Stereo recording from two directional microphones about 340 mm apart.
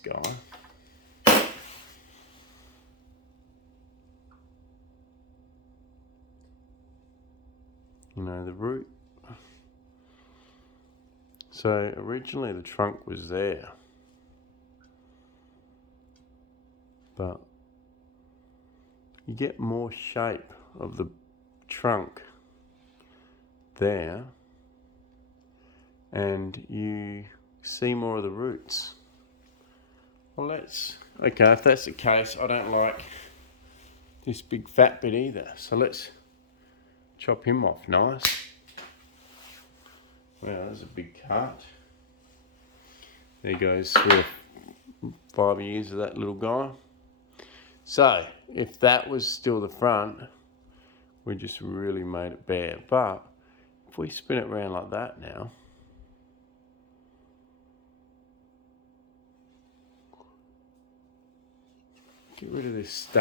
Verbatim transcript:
going. You know, the root. So originally the trunk was there, but you get more shape of the trunk there, and you see more of the roots. Well, that's okay. If that's the case, I don't like this big fat bit either. So let's chop him off nice. Wow, there's a big cut. There goes through five years of that little guy. So, if that was still the front, we just really made it bare. But, if we spin it around like that now, get rid of this stuff.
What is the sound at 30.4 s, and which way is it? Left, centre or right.
Speech, centre.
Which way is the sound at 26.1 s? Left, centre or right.
Centre.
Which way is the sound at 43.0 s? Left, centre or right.
Left.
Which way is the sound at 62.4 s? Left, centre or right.
Left.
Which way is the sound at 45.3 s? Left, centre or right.
Centre.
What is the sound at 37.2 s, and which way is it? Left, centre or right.
Speech, left.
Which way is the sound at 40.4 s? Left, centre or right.
Left.